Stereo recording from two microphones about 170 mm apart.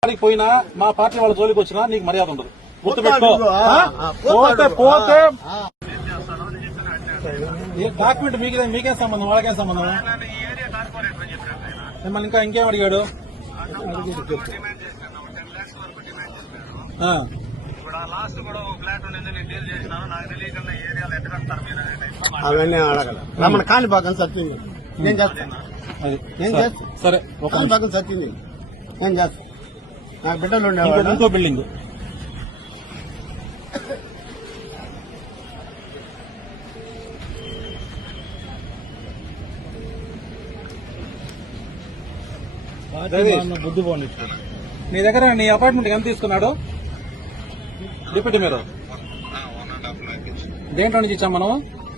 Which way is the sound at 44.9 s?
90° right.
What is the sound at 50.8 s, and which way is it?
A man's voice, 30° right (ahead or behind).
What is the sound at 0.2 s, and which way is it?
A man's voice, 25° right (ahead or behind).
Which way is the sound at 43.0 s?
50° right (ahead or behind).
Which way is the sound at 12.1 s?
25° right (ahead or behind).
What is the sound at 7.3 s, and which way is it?
A man's voice, 30° right (ahead or behind).